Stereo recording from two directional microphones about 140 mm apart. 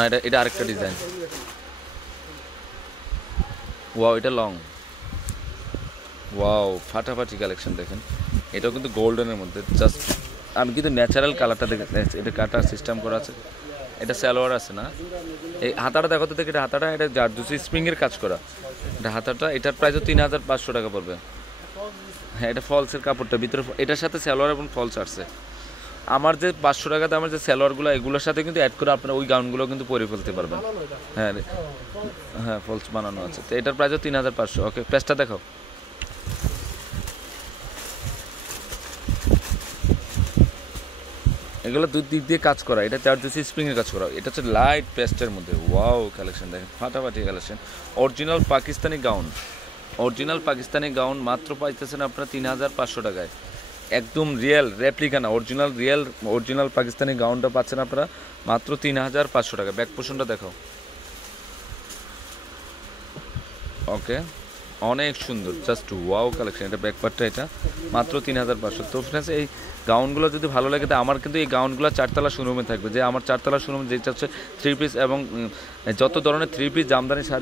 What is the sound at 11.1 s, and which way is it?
A man's voice, 5° left (ahead or behind).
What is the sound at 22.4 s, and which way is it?
Speech, 5° left (ahead or behind).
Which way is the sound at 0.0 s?
5° right (ahead or behind).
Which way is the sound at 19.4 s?
Centre (ahead or behind).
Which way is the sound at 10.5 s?
25° left (ahead or behind).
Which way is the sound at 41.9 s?
25° left (ahead or behind).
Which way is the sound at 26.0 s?
15° left (ahead or behind).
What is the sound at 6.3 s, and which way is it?
Speech, centre (ahead or behind).